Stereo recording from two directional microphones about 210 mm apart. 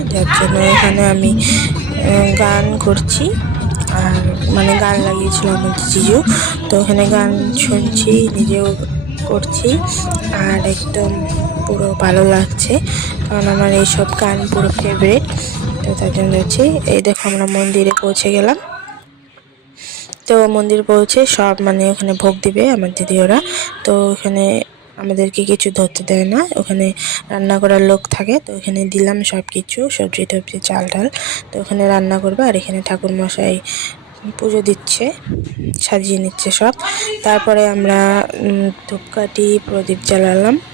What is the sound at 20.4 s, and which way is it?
Speech, 50° right (ahead or behind).